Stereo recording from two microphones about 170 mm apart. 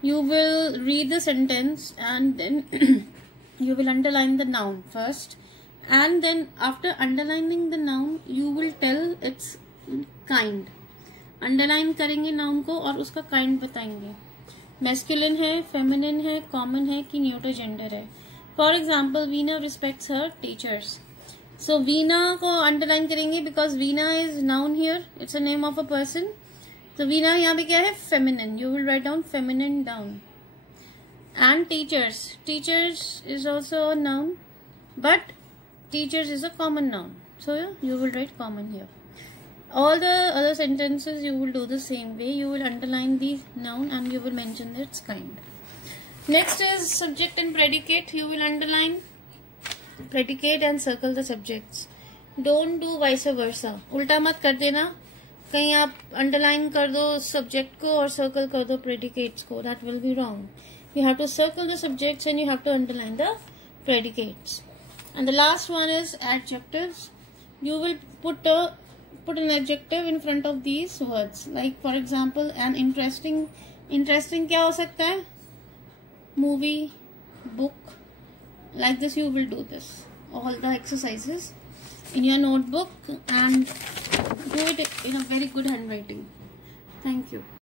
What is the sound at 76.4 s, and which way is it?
A woman's voice, 40° left (ahead or behind).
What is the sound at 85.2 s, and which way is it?
A woman's voice, 35° left (ahead or behind).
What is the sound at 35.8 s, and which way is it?
A woman's voice, 25° left (ahead or behind).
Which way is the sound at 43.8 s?
25° left (ahead or behind).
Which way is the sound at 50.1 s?
45° left (ahead or behind).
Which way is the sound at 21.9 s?
30° left (ahead or behind).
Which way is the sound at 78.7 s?
40° left (ahead or behind).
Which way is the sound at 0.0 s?
25° left (ahead or behind).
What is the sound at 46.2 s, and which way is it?
A woman's voice, 25° left (ahead or behind).